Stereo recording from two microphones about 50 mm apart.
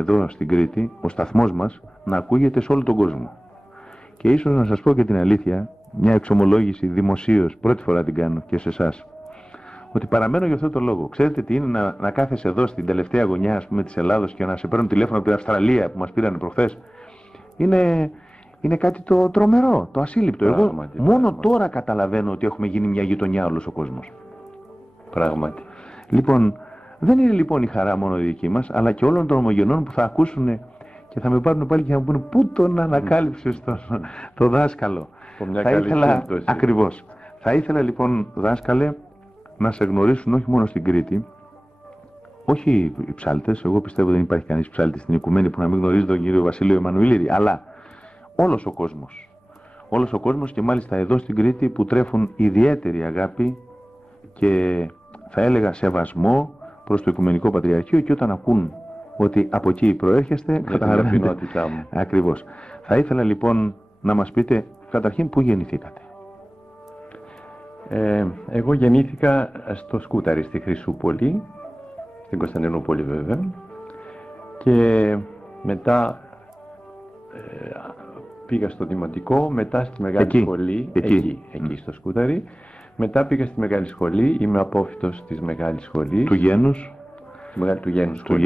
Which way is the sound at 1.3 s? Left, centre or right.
Centre.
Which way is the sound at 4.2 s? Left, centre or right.
Centre.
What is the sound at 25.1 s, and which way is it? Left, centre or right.
A man's voice, centre.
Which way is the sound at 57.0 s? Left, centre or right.
Centre.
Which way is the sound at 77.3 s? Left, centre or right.
Left.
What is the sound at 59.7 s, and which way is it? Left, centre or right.
A man's voice, left.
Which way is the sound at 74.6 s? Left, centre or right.
Centre.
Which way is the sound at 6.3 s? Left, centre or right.
Centre.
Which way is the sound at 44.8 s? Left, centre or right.
Centre.